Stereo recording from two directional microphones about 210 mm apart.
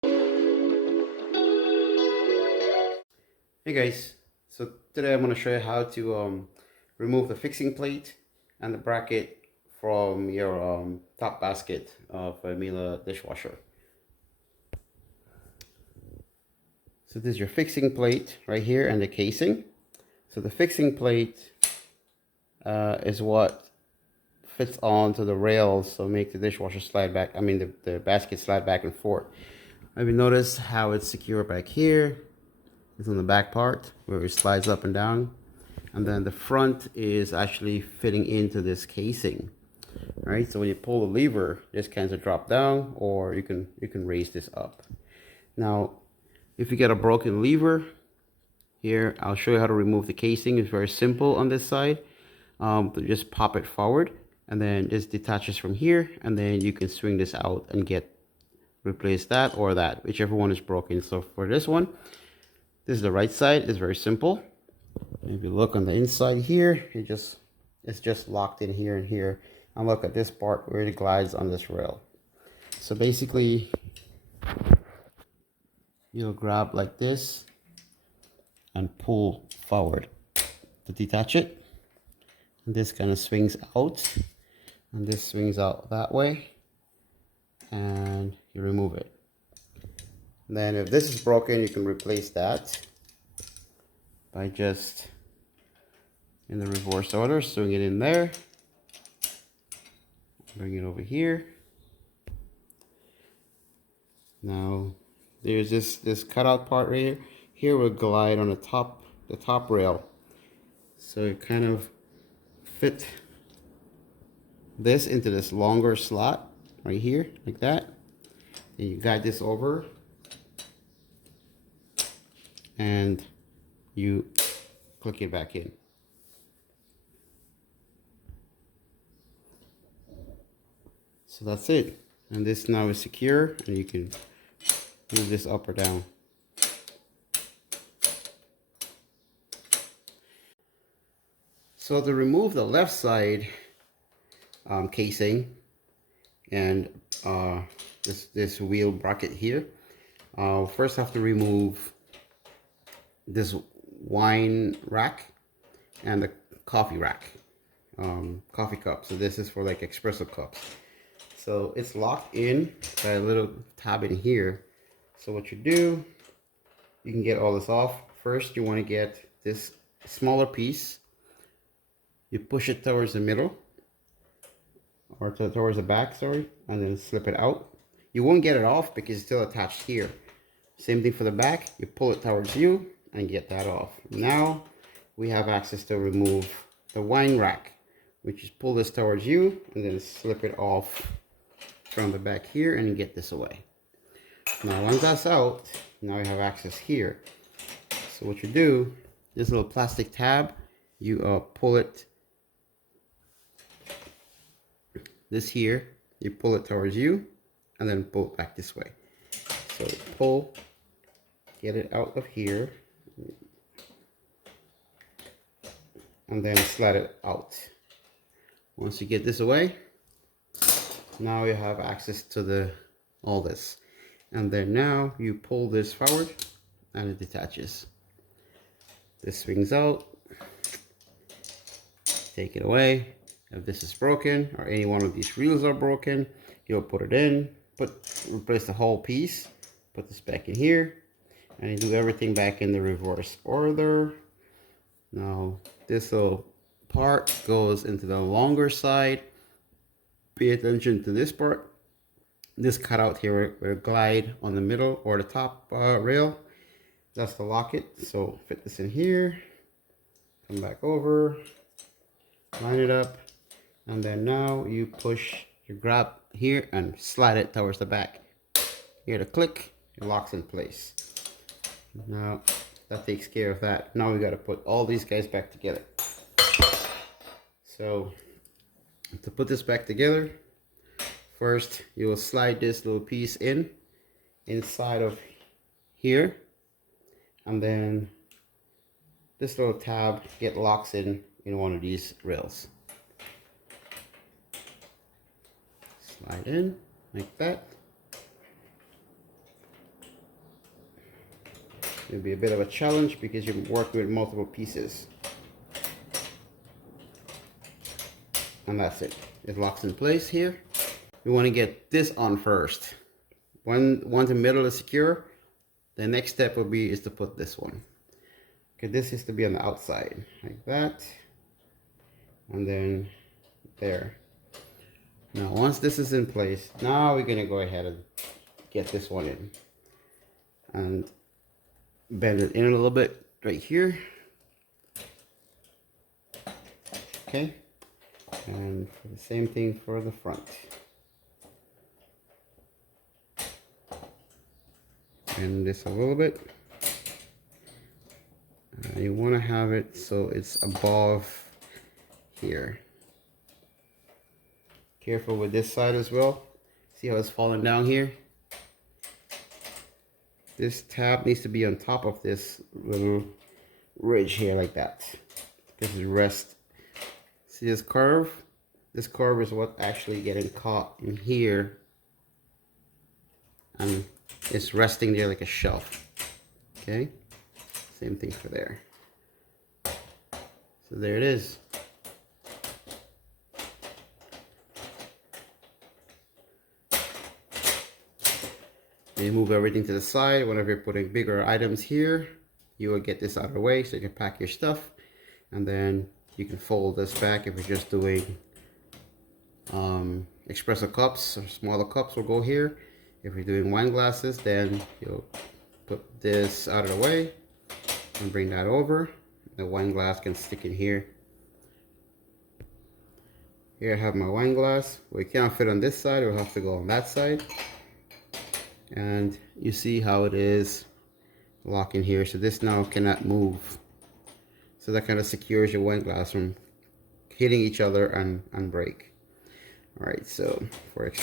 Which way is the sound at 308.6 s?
35° right (ahead or behind).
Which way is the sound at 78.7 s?
30° right (ahead or behind).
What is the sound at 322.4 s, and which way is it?
Speech, 40° right (ahead or behind).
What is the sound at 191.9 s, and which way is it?
Speech, 50° right (ahead or behind).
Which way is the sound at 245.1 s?
45° right (ahead or behind).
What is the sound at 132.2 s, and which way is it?
Speech, 40° left (ahead or behind).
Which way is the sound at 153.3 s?
50° right (ahead or behind).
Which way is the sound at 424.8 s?
50° right (ahead or behind).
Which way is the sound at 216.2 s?
40° right (ahead or behind).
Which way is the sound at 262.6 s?
40° right (ahead or behind).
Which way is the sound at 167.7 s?
40° right (ahead or behind).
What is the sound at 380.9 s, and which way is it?
Speech, 50° right (ahead or behind).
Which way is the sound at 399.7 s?
45° right (ahead or behind).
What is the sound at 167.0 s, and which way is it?
Speech, 40° right (ahead or behind).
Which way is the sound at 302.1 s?
40° right (ahead or behind).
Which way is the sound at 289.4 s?
45° right (ahead or behind).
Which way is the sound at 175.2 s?
35° right (ahead or behind).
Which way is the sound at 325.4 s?
45° right (ahead or behind).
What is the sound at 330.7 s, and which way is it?
Speech, 40° right (ahead or behind).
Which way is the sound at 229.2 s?
45° right (ahead or behind).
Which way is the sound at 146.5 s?
50° right (ahead or behind).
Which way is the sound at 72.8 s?
20° right (ahead or behind).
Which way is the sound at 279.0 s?
50° right (ahead or behind).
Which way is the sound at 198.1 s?
40° right (ahead or behind).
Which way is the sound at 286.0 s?
50° right (ahead or behind).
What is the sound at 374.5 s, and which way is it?
Speech, 50° right (ahead or behind).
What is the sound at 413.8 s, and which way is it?
Speech, 50° right (ahead or behind).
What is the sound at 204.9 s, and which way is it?
Speech, 45° right (ahead or behind).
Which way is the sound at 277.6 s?
40° right (ahead or behind).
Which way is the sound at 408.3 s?
50° right (ahead or behind).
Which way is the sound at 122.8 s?
35° left (ahead or behind).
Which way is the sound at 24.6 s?
5° right (ahead or behind).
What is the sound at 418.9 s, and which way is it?
Speech, 45° right (ahead or behind).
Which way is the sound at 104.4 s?
40° left (ahead or behind).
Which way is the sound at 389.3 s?
45° right (ahead or behind).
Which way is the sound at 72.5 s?
15° right (ahead or behind).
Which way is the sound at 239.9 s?
40° right (ahead or behind).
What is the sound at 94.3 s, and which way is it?
Speech, 10° right (ahead or behind).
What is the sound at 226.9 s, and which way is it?
Speech, 50° right (ahead or behind).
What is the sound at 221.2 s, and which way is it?
Speech, 40° right (ahead or behind).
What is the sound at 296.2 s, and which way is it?
Speech, 45° right (ahead or behind).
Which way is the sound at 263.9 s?
40° right (ahead or behind).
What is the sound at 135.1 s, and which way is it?
Speech, 40° left (ahead or behind).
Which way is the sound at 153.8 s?
50° right (ahead or behind).